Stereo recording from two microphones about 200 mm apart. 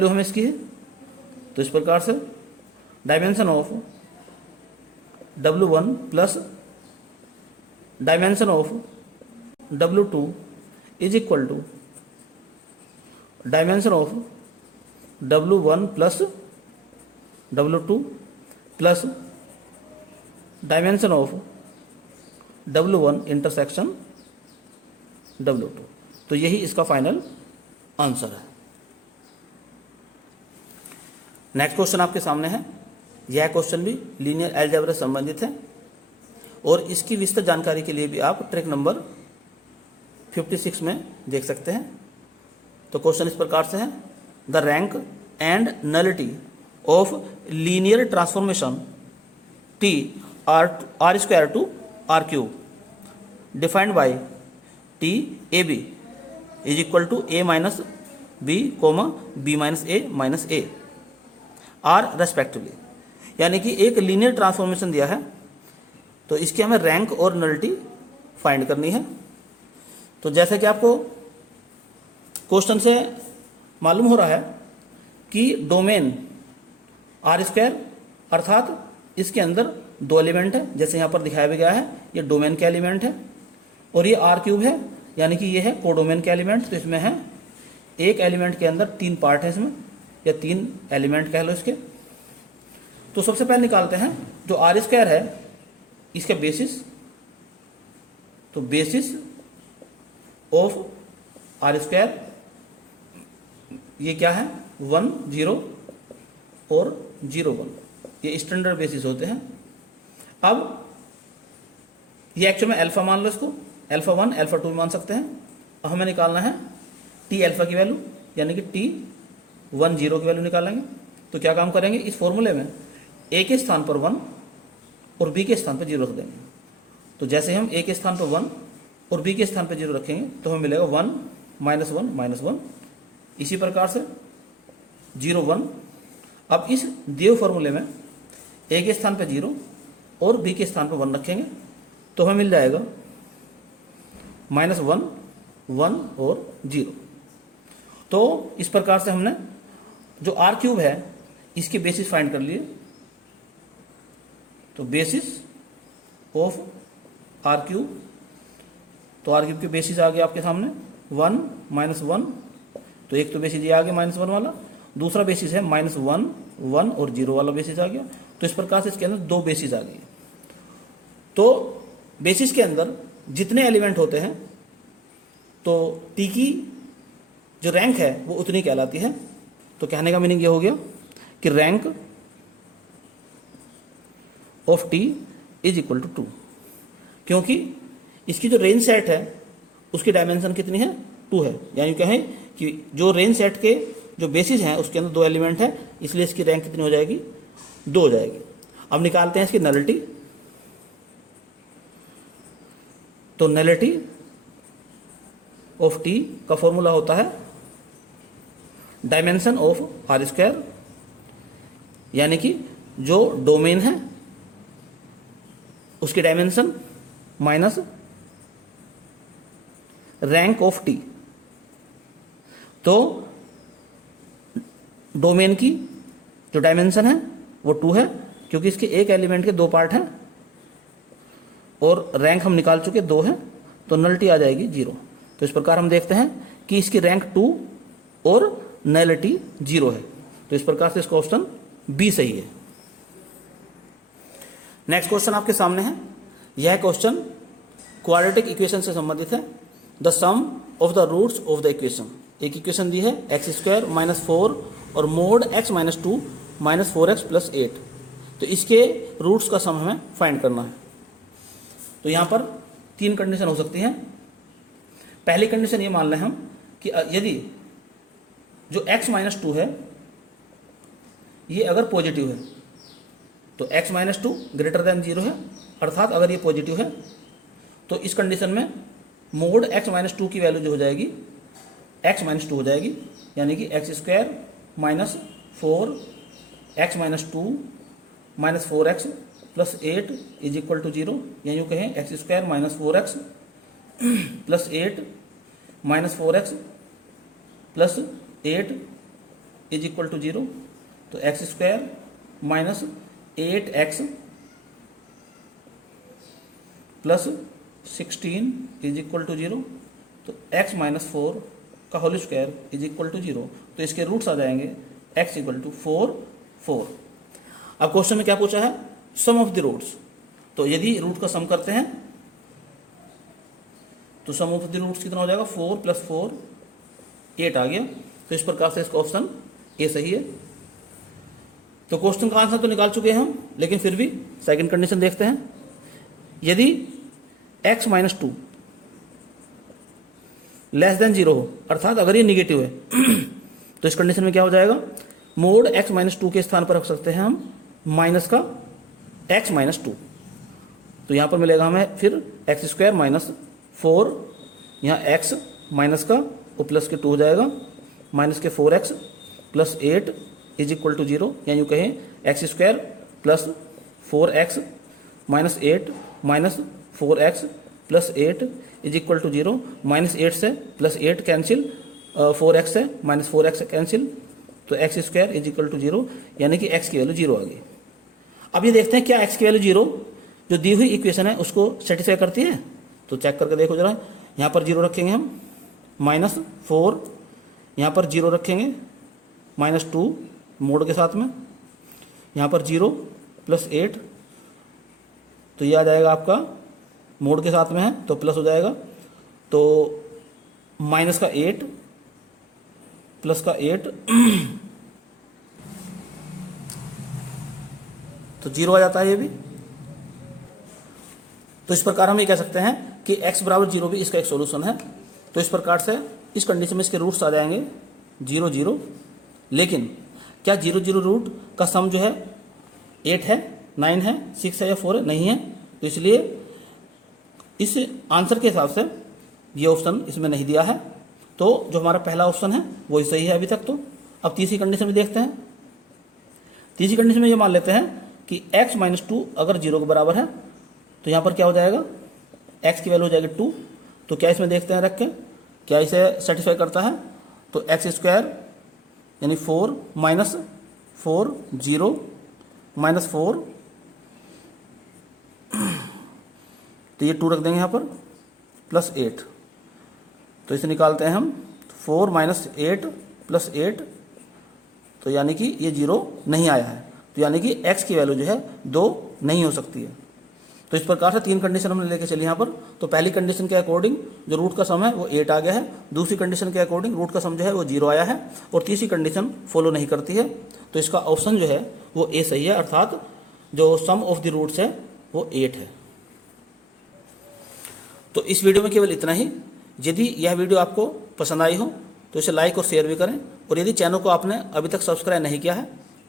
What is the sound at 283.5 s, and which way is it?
Speech, 50° right (ahead or behind).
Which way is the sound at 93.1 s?
50° right (ahead or behind).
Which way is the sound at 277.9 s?
50° right (ahead or behind).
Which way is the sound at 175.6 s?
40° right (ahead or behind).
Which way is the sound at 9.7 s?
50° right (ahead or behind).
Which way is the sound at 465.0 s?
15° right (ahead or behind).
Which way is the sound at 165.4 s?
45° right (ahead or behind).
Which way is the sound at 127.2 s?
50° right (ahead or behind).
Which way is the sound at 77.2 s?
45° right (ahead or behind).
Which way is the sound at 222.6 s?
45° right (ahead or behind).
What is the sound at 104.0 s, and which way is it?
Speech, 50° right (ahead or behind).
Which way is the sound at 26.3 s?
45° right (ahead or behind).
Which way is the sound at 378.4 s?
40° right (ahead or behind).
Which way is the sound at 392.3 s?
35° right (ahead or behind).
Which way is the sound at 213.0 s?
50° right (ahead or behind).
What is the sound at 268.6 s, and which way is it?
Speech, 50° right (ahead or behind).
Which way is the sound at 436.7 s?
40° right (ahead or behind).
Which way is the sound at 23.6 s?
50° right (ahead or behind).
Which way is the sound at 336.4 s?
45° right (ahead or behind).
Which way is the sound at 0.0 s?
50° right (ahead or behind).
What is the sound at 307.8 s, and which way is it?
Speech, 50° right (ahead or behind).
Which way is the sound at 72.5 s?
35° right (ahead or behind).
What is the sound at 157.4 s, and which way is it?
A man's voice, 45° right (ahead or behind).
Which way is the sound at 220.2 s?
45° right (ahead or behind).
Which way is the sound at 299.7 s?
50° right (ahead or behind).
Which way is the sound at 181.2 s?
40° right (ahead or behind).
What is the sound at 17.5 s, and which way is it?
A man's voice, 50° right (ahead or behind).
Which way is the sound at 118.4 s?
50° right (ahead or behind).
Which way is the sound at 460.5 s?
15° right (ahead or behind).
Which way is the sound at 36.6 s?
15° right (ahead or behind).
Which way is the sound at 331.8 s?
45° right (ahead or behind).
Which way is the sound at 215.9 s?
45° right (ahead or behind).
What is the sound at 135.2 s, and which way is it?
Speech, 50° right (ahead or behind).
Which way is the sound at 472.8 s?
20° right (ahead or behind).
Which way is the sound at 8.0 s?
45° right (ahead or behind).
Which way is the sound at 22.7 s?
50° right (ahead or behind).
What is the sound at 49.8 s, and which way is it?
A man's voice, 5° right (ahead or behind).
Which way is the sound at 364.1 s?
50° right (ahead or behind).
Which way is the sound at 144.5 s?
45° right (ahead or behind).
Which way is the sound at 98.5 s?
50° right (ahead or behind).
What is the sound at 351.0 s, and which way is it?
A man's voice, 45° right (ahead or behind).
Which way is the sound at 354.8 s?
45° right (ahead or behind).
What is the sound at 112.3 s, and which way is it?
Speech, 50° right (ahead or behind).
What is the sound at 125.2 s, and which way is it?
Speech, 50° right (ahead or behind).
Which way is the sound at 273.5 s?
50° right (ahead or behind).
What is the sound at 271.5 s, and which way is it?
Speech, 50° right (ahead or behind).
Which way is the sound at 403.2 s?
35° right (ahead or behind).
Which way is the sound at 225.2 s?
45° right (ahead or behind).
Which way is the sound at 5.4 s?
50° right (ahead or behind).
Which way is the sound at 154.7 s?
45° right (ahead or behind).